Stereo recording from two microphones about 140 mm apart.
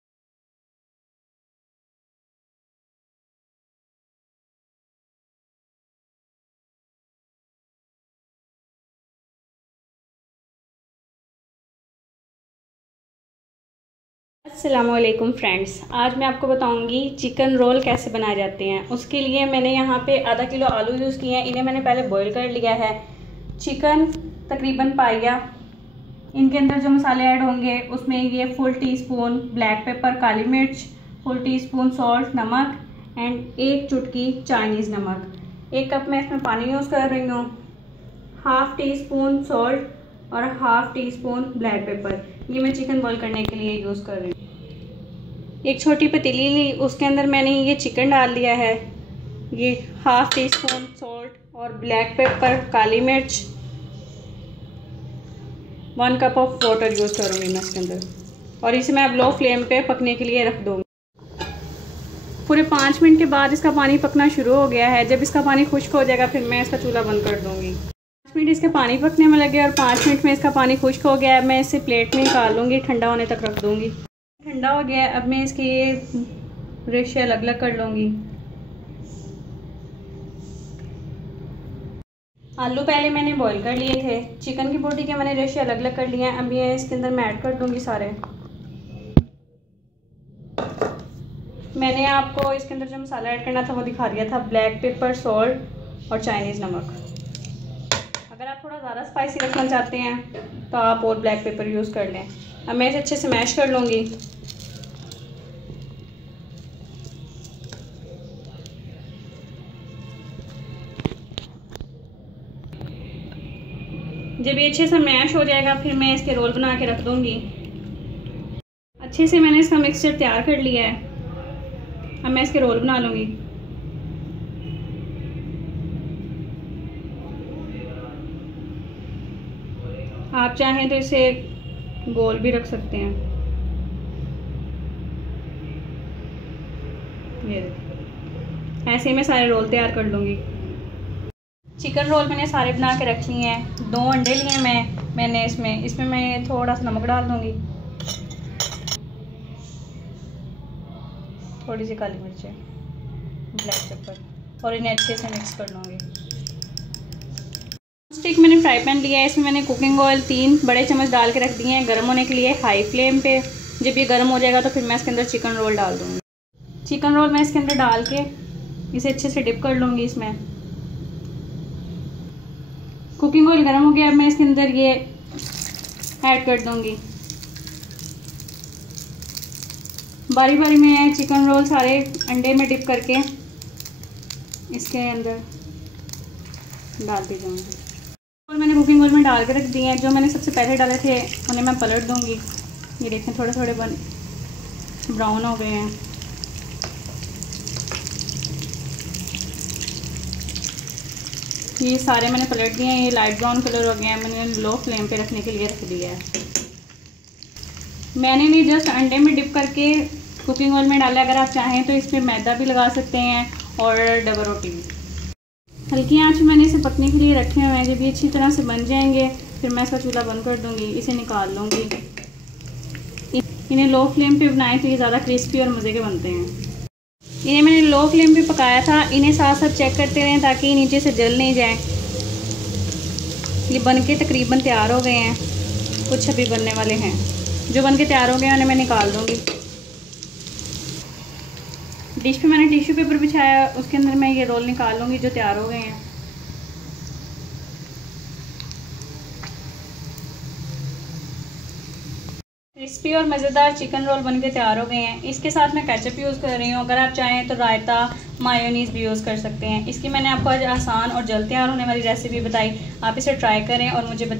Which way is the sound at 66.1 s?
5° right (ahead or behind).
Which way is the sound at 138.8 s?
40° right (ahead or behind).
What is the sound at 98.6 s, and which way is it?
A woman's voice, 10° right (ahead or behind).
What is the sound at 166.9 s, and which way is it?
A woman's voice, centre (ahead or behind).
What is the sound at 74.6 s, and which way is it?
A woman's voice, 30° right (ahead or behind).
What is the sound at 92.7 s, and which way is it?
A woman's voice, 5° right (ahead or behind).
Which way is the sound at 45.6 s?
5° right (ahead or behind).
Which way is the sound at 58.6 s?
5° left (ahead or behind).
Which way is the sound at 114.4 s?
35° right (ahead or behind).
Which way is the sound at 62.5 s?
15° right (ahead or behind).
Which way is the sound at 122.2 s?
40° right (ahead or behind).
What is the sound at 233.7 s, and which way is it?
Speech, 5° right (ahead or behind).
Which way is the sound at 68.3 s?
15° right (ahead or behind).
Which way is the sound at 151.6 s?
15° right (ahead or behind).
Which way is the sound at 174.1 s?
40° left (ahead or behind).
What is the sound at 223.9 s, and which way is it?
A woman's voice, 35° left (ahead or behind).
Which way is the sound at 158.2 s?
15° right (ahead or behind).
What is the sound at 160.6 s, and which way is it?
A woman's voice, 15° right (ahead or behind).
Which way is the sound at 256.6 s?
5° right (ahead or behind).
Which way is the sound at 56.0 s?
5° right (ahead or behind).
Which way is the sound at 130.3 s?
45° right (ahead or behind).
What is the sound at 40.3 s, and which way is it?
A woman's voice, 15° right (ahead or behind).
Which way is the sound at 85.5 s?
5° right (ahead or behind).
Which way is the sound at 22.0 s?
10° right (ahead or behind).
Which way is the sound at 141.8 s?
Centre (ahead or behind).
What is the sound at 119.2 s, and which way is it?
A woman's voice, 35° right (ahead or behind).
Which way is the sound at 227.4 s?
5° left (ahead or behind).